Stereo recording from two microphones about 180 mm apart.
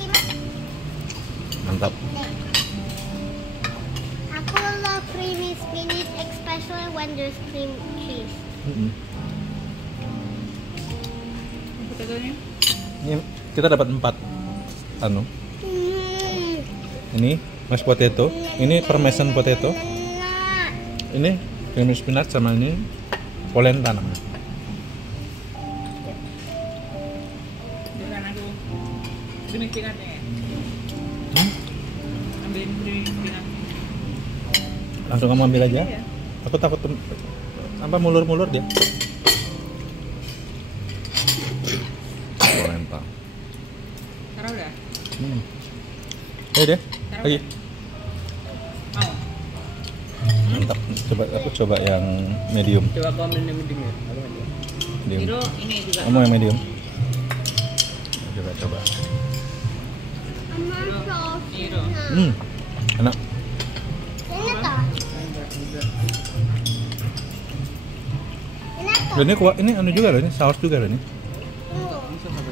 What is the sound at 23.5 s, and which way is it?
A man's voice, 25° right (ahead or behind).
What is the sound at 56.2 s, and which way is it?
Speech, 40° right (ahead or behind).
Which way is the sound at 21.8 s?
40° right (ahead or behind).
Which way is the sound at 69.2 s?
40° right (ahead or behind).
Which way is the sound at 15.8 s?
35° right (ahead or behind).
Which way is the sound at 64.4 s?
25° right (ahead or behind).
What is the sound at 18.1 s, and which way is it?
Speech, 40° right (ahead or behind).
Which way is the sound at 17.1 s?
40° right (ahead or behind).